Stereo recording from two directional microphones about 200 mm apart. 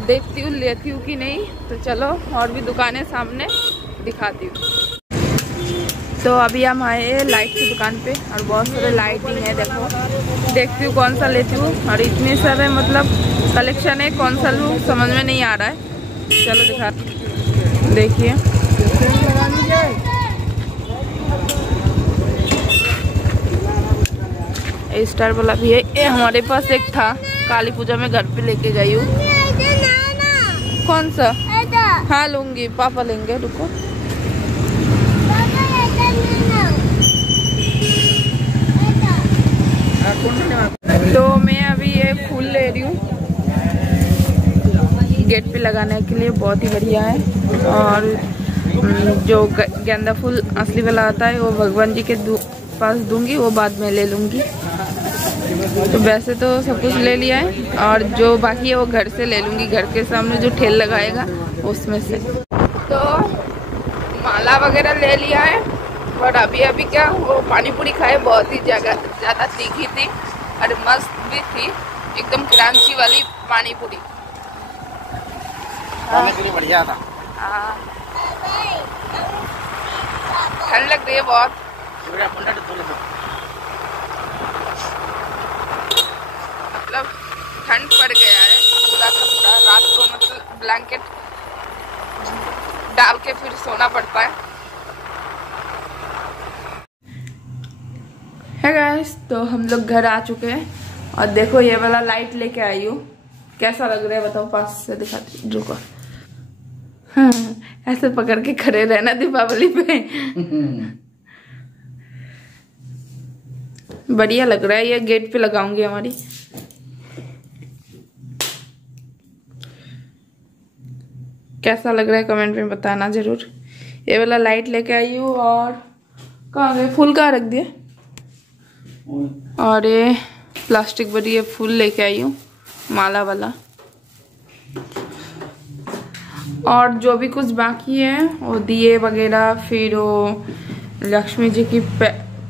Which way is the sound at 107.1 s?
Centre (ahead or behind).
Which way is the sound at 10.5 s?
10° right (ahead or behind).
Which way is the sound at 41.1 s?
10° right (ahead or behind).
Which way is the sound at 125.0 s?
20° right (ahead or behind).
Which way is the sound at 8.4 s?
15° left (ahead or behind).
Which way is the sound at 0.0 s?
5° right (ahead or behind).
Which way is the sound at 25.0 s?
5° right (ahead or behind).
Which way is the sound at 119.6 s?
Centre (ahead or behind).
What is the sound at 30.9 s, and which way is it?
Speech, 5° left (ahead or behind).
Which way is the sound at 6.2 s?
Centre (ahead or behind).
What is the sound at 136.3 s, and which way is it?
A woman's voice, 5° right (ahead or behind).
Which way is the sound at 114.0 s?
Centre (ahead or behind).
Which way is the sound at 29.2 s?
35° left (ahead or behind).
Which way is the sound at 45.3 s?
15° right (ahead or behind).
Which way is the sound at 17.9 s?
5° right (ahead or behind).